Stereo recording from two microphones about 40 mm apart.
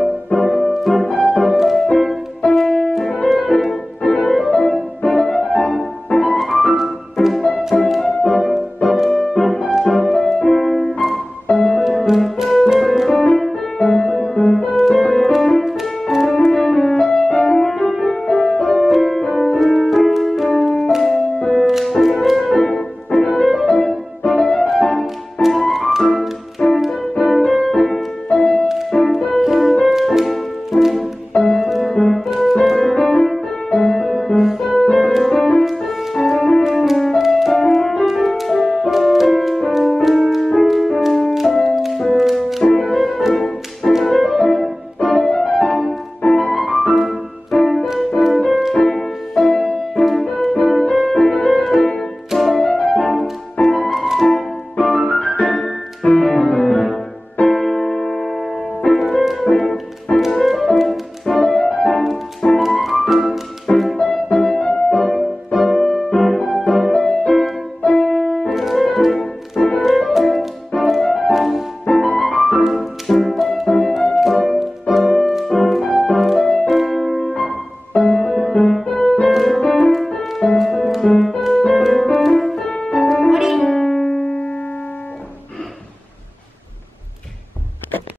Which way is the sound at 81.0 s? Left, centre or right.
Centre.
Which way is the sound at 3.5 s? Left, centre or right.
Centre.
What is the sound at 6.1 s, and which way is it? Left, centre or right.
Music, centre.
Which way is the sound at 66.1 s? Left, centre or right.
Centre.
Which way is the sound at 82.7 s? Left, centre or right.
Centre.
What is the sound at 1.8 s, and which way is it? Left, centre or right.
Music, centre.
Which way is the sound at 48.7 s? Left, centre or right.
Centre.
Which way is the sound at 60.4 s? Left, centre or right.
Centre.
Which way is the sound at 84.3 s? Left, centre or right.
Left.